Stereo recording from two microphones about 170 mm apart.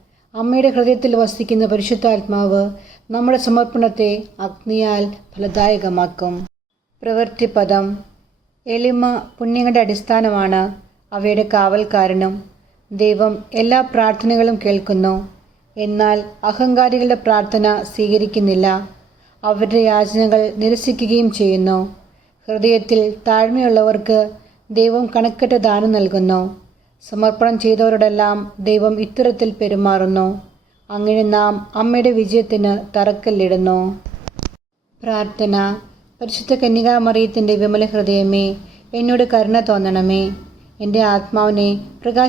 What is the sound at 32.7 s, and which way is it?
A woman's voice, 50° right (ahead or behind).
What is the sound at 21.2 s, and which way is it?
A woman's voice, 5° left (ahead or behind).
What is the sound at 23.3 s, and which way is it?
A woman's voice, 50° right (ahead or behind).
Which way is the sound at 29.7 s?
50° right (ahead or behind).